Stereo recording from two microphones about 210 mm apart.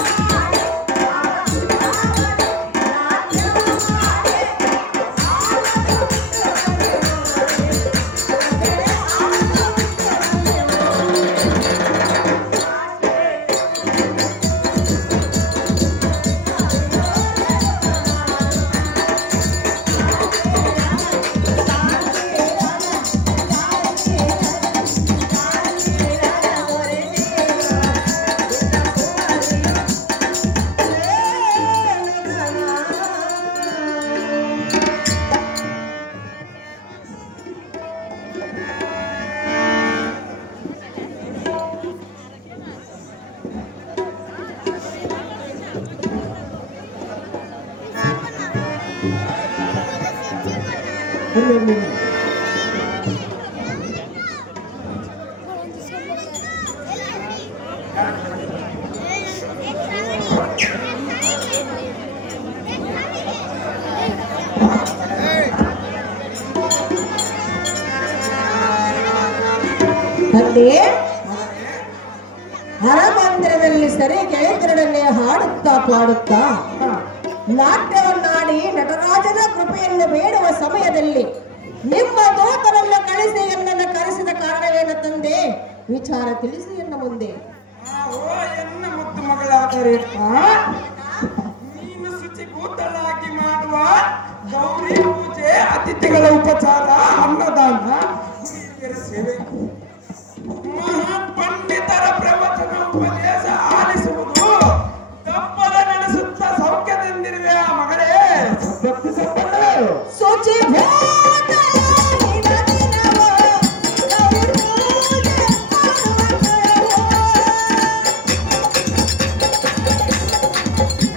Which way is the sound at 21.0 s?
40° left (ahead or behind).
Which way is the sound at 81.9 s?
45° left (ahead or behind).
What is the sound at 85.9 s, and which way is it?
A woman's voice, 45° left (ahead or behind).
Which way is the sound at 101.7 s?
45° left (ahead or behind).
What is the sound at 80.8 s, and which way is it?
Chatter, 45° left (ahead or behind).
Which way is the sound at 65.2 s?
45° right (ahead or behind).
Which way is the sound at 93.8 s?
45° left (ahead or behind).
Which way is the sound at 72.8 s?
45° left (ahead or behind).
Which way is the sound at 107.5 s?
45° left (ahead or behind).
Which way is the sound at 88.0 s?
45° left (ahead or behind).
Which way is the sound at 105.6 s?
45° left (ahead or behind).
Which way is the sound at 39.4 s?
45° left (ahead or behind).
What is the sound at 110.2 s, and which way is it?
Music, 45° left (ahead or behind).